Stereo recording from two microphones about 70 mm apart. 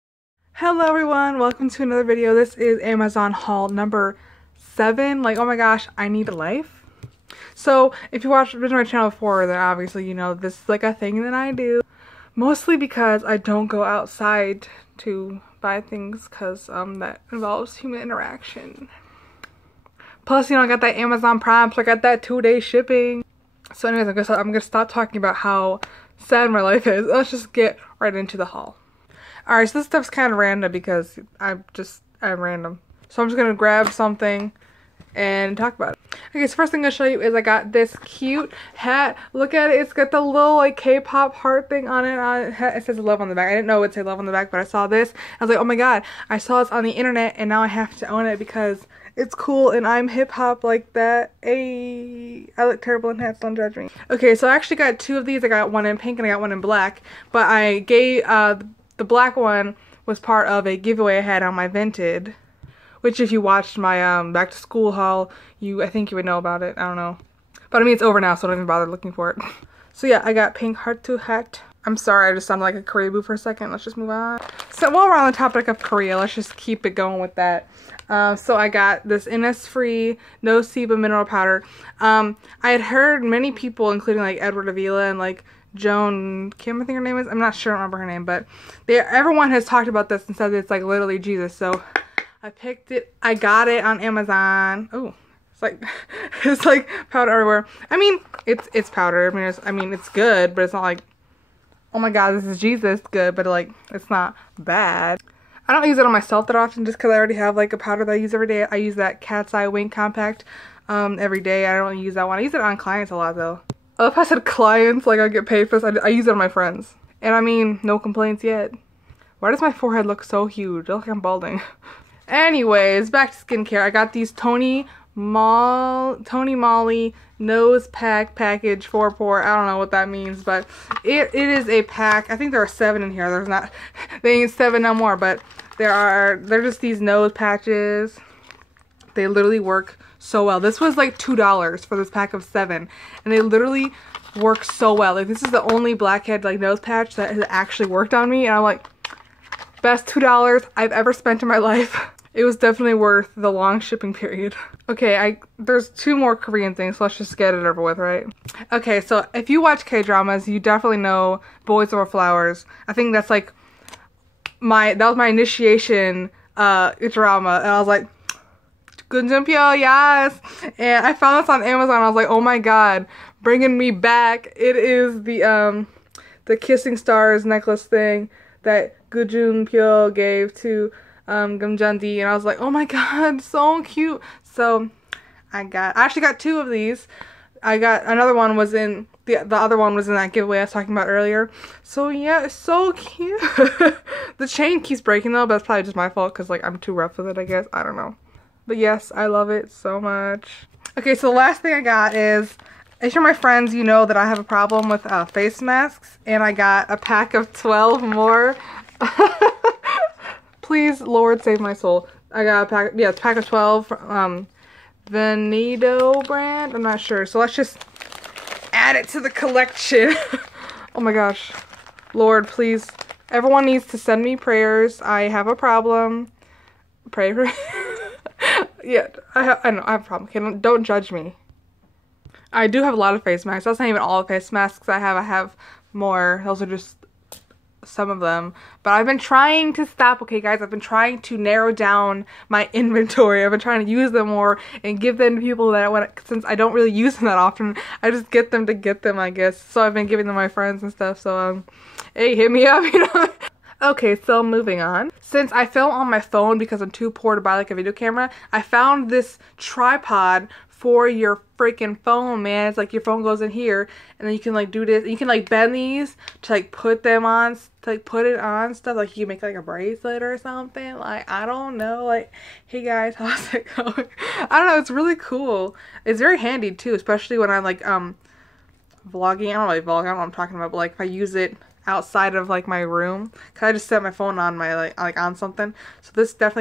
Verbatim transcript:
Hello everyone, welcome to another video. This is Amazon haul number seven. Like, oh my gosh, I need a life. So if you watched been to my channel before, then obviously you know this is like a thing that I do. Mostly because I don't go outside to buy things because um that involves human interaction. Plus, you know, I got that Amazon Prime, so I got that two-day shipping. So anyways, I'm gonna, I'm gonna stop talking about how sad my life is. Let's just get right into the haul. Alright, so this stuff's kind of random because I'm just, I'm random. So I'm just gonna grab something and talk about it. Okay, so first thing I'm gonna show you is I got this cute hat. Look at it, it's got the little like K-pop heart thing on it. It says love on the back. I didn't know it would say love on the back, but I saw this. I was like, oh my god, I saw this on the internet and now I have to own it because it's cool and I'm hip hop like that. Ay, I look terrible in hats, don't judge me. Okay, so I actually got two of these. I got one in pink and I got one in black. But I gave, uh, the black one was part of a giveaway I had on my Vinted. Which if you watched my um, back to school haul, you I think you would know about it. I don't know. But I mean, it's over now, so don't even bother looking for it. So yeah, I got pink heart to hat. I'm sorry, I just sounded like a Korea boo for a second. Let's just move on. So while we're on the topic of Korea, let's just keep it going with that. Um, so I got this Innisfree No Sebum mineral powder. Um, I had heard many people, including like Edward Avila and like Joan Kim, I think her name is. I'm not sure, I don't remember her name, but they, everyone has talked about this and said it's like literally Jesus. So I picked it. I got it on Amazon. Oh, it's like it's like powder everywhere. I mean, it's it's powder. I mean, it's, I mean, it's good, but it's not like, oh my god, this is Jesus good, but like it's not bad. I don't use it on myself that often just because I already have like a powder that I use every day. I use that Cat's Eye Wink Compact um, every day. I don't use that one. I use it on clients a lot though. I love how I said clients, like I get paid for this. I, I use it on my friends. And I mean, no complaints yet. Why does my forehead look so huge? I look like I'm balding. Anyways, back to skincare. I got these Tony Moll Tony Moly nose pack package four pore. I don't know what that means, but it it is a pack. I think there are seven in here. There's not, they ain't seven no more, but there are. They're just these nose patches. They literally work so well. This was like two dollars for this pack of seven, and they literally work so well. Like this is the only blackhead like nose patch that has actually worked on me, and I'm like, best two dollars I've ever spent in my life. It was definitely worth the long shipping period. Okay, I there's two more Korean things, so let's just get it over with, right? Okay, so if you watch K-dramas, you definitely know Boys Over Flowers. I think that's like my, that was my initiation uh, drama, and I was like, Gunjumpyo, yes! And I found this on Amazon, I was like, oh my god, bringing me back. It is the, um, the Kissing Stars necklace thing that Gunjumpyo gave to um Gamjandi, and I was like, oh my god, so cute. So I got I actually got two of these. I got another one was in the the other one was in that giveaway I was talking about earlier. So yeah, it's so cute. The chain keeps breaking though, but it's probably just my fault because like I'm too rough with it, I guess. I don't know. But yes, I love it so much. Okay, so the last thing I got is, if you're my friends, you know that I have a problem with uh, face masks, and I got a pack of twelve more. Please, Lord, save my soul. I got a pack, yeah, it's a pack of twelve from um, Venedo brand. I'm not sure. So let's just add it to the collection. Oh my gosh. Lord, please. Everyone needs to send me prayers. I have a problem. Pray for me. Yeah, I, ha I know, I have a problem. Okay, don't, don't judge me. I do have a lot of face masks. That's not even all the face masks I have. I have more. Those are just some of them, but I've been trying to stop. Okay guys, I've been trying to narrow down my inventory. I've been trying to use them more and give them to people that when, since I don't really use them that often, I just get them to get them, I guess. So I've been giving them to my friends and stuff. So um hey, hit me up, you know. Okay, so moving on. Since I film on my phone because I'm too poor to buy like a video camera, I found this tripod for your freaking phone, man. It's like your phone goes in here and then you can like do this. You can like bend these to like put them on, to like put it on stuff. Like you can make like a bracelet or something. Like, I don't know. Like, hey guys, how's it going? I don't know. It's really cool. It's very handy too, especially when I'm like um vlogging. I don't really vlog. I don't know what I'm talking about, but like if I use it outside of like my room, cause I just set my phone on my like like on something. So this definitely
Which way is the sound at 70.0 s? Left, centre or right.
Centre.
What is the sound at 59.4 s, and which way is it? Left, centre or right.
Speech, left.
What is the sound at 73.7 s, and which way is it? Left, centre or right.
Speech, centre.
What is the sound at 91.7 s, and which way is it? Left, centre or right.
Speech, centre.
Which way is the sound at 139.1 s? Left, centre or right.
Centre.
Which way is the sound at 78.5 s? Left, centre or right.
Right.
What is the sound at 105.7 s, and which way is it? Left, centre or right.
Speech, centre.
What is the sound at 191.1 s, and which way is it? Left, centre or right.
Speech, centre.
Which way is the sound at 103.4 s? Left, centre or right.
Centre.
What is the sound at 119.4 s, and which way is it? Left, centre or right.
Speech, centre.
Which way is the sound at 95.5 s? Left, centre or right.
Centre.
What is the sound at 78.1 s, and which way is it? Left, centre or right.
Speech, right.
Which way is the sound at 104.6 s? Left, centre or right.
Left.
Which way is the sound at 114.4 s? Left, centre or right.
Centre.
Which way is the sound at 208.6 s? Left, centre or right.
Centre.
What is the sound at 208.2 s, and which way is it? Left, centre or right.
Speech, right.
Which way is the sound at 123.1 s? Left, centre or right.
Centre.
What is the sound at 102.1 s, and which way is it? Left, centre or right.
Speech, right.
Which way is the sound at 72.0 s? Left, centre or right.
Left.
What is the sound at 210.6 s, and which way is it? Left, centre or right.
Speech, centre.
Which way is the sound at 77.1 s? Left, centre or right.
Right.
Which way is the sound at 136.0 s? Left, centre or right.
Centre.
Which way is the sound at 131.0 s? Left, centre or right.
Centre.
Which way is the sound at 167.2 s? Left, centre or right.
Centre.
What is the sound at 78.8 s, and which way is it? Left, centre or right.
Speech, centre.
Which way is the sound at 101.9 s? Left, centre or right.
Right.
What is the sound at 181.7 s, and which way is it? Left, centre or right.
A woman's voice, centre.